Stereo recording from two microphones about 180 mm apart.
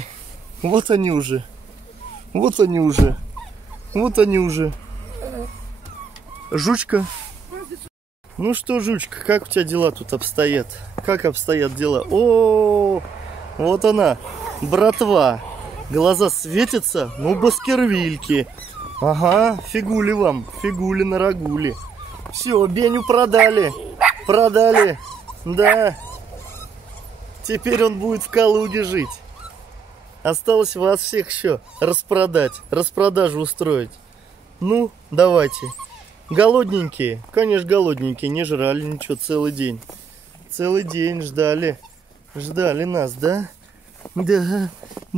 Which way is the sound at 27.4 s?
20° right (ahead or behind).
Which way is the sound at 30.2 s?
10° right (ahead or behind).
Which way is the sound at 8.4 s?
10° right (ahead or behind).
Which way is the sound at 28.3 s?
5° right (ahead or behind).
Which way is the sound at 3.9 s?
10° right (ahead or behind).